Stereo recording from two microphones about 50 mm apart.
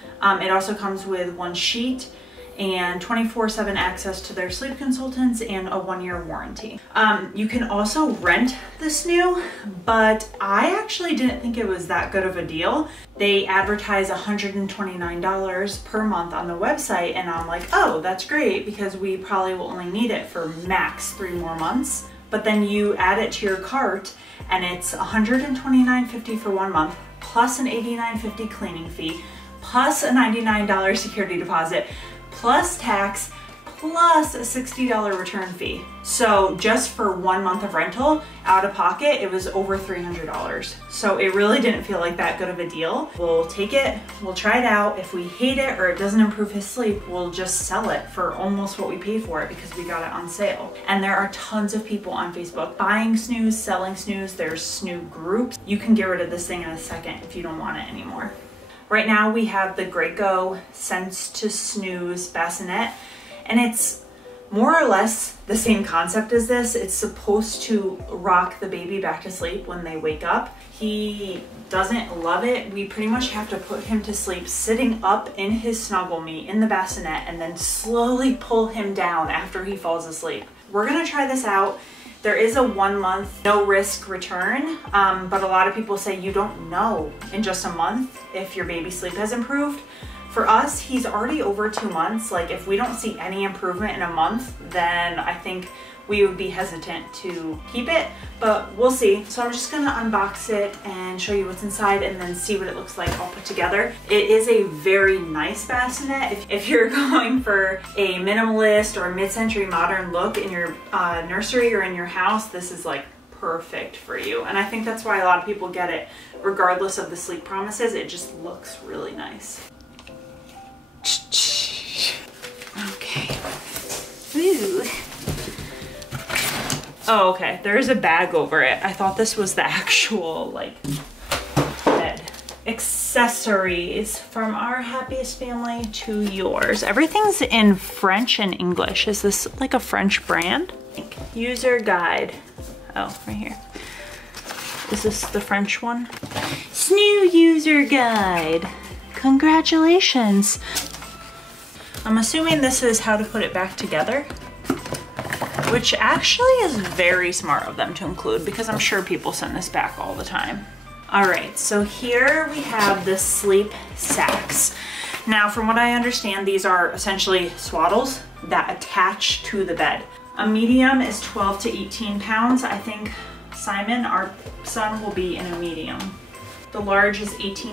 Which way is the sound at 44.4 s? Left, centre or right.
Centre.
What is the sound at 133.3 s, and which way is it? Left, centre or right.
Speech, centre.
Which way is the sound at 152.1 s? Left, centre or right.
Centre.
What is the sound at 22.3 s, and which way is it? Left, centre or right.
Speech, centre.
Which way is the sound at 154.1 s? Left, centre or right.
Centre.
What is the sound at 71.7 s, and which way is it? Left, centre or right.
Speech, centre.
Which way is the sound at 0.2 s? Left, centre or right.
Centre.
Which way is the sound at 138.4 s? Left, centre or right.
Centre.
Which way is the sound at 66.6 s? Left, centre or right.
Centre.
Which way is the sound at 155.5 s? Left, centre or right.
Centre.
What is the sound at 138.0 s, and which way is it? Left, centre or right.
Speech, centre.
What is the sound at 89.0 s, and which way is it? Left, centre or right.
A woman's voice, centre.